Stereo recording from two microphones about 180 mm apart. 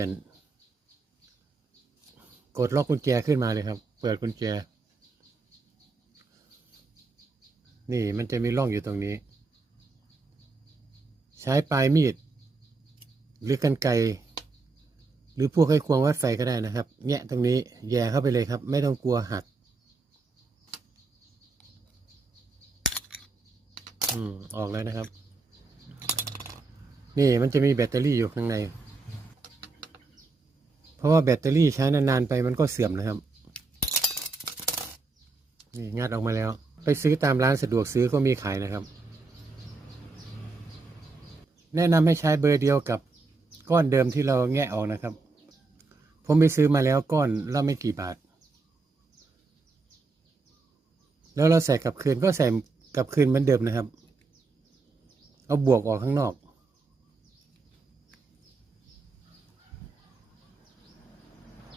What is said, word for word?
กดล็อกกุญแจขึ้นมาเลยครับเปิดกุญแจนี่มันจะมีร่องอยู่ตรงนี้ใช้ปลายมีดหรือกรรไกรหรือพวกไขควงวัดไฟก็ได้นะครับแงะตรงนี้แย่เข้าไปเลยครับไม่ต้องกลัวหักอืมออกแล้วนะครับนี่มันจะมีแบตเตอรี่อยู่ข้างในเพราะว่าแบตเตอรี่ใช้นานๆไปมันก็เสื่อมนะครับนี่งัดออกมาแล้วไปซื้อตามร้านสะดวกซื้อก็มีขายนะครับแนะนำให้ใช้เบอร์เดียวกับก้อนเดิมที่เราแงะออกนะครับผมไปซื้อมาแล้วก้อนละไม่กี่บาทแล้วเราใส่กลับคืนก็ใส่กลับคืนเหมือนเดิมนะครับเอาบวกออกข้างนอก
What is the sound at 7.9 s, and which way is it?
Speech, 15° right (ahead or behind).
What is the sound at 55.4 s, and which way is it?
Speech, 15° right (ahead or behind).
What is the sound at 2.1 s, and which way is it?
Speech, 15° right (ahead or behind).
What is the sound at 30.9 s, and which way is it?
Speech, 15° right (ahead or behind).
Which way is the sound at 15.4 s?
15° right (ahead or behind).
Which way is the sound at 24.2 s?
10° right (ahead or behind).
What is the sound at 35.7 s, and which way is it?
Speech, 15° right (ahead or behind).